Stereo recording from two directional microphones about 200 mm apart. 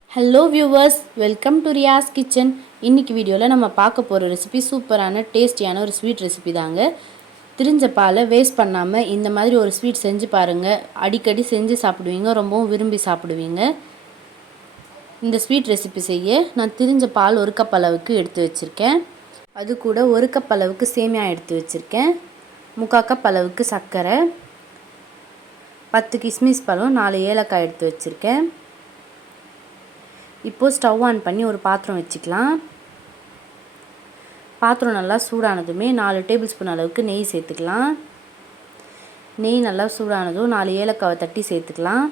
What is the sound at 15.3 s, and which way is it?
A woman's voice, 25° right (ahead or behind).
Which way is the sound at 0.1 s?
30° right (ahead or behind).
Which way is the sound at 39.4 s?
10° right (ahead or behind).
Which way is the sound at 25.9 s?
15° right (ahead or behind).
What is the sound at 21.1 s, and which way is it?
A woman's voice, 15° right (ahead or behind).